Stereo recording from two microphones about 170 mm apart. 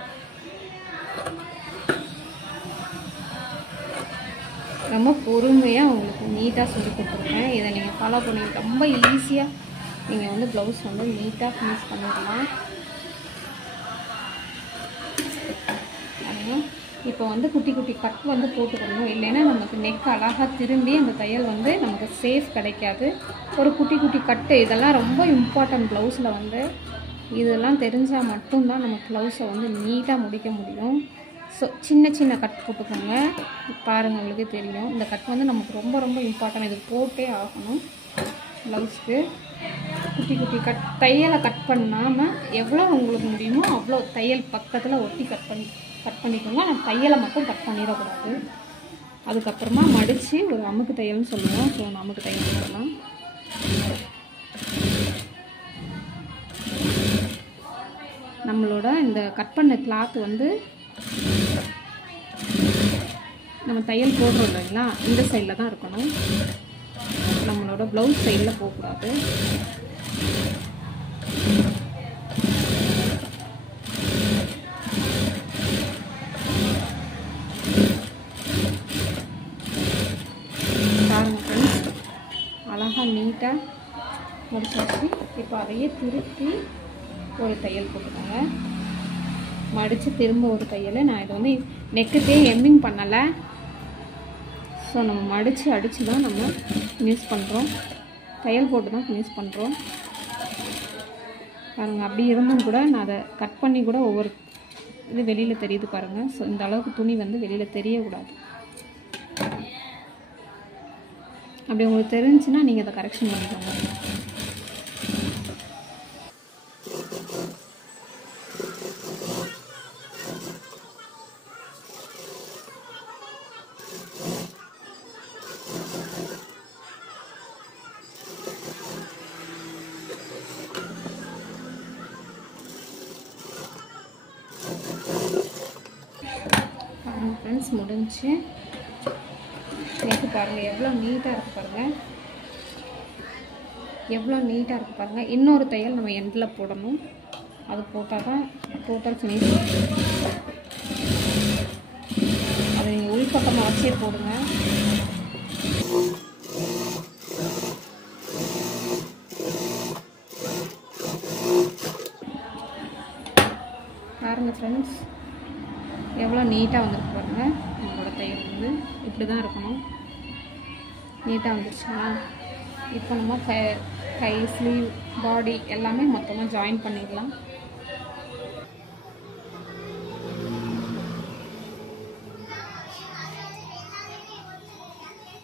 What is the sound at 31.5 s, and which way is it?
A woman's voice, 50° right (ahead or behind).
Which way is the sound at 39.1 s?
50° right (ahead or behind).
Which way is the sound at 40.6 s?
50° right (ahead or behind).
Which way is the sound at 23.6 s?
45° right (ahead or behind).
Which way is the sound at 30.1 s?
50° right (ahead or behind).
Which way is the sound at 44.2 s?
55° right (ahead or behind).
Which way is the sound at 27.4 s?
50° right (ahead or behind).